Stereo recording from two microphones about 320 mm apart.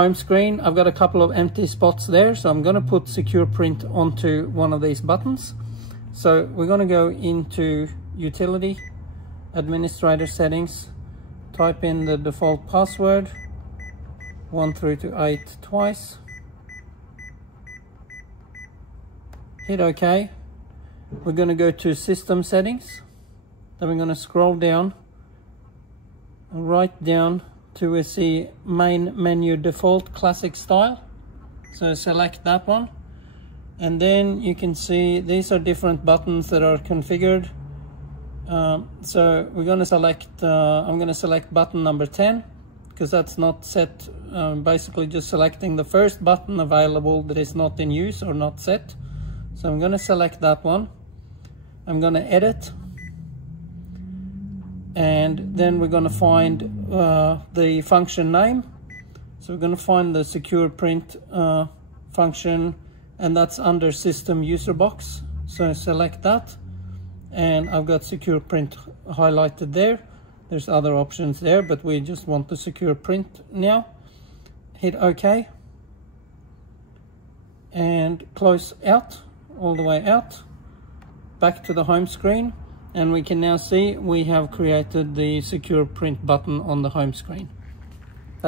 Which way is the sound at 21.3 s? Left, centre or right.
Centre.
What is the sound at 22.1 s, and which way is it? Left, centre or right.
Speech, centre.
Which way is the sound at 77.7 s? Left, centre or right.
Centre.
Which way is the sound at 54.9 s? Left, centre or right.
Centre.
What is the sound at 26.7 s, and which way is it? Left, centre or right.
Speech, centre.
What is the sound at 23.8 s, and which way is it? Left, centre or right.
Speech, centre.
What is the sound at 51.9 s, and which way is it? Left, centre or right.
Speech, centre.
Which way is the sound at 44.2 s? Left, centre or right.
Centre.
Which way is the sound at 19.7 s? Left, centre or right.
Centre.